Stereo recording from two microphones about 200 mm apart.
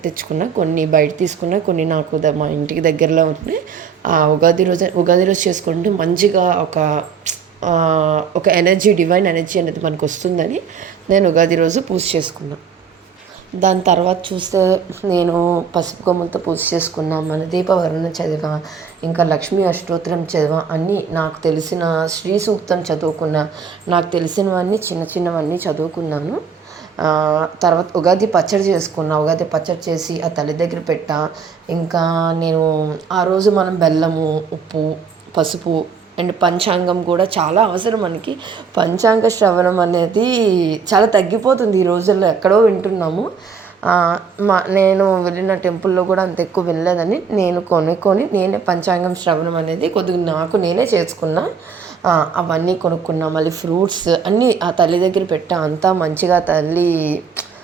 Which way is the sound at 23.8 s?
25° right (ahead or behind).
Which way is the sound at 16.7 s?
10° left (ahead or behind).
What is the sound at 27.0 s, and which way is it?
A woman's voice, 20° right (ahead or behind).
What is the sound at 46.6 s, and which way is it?
A woman's voice, 5° right (ahead or behind).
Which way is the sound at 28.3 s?
Centre (ahead or behind).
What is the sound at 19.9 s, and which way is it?
A woman's voice, 10° right (ahead or behind).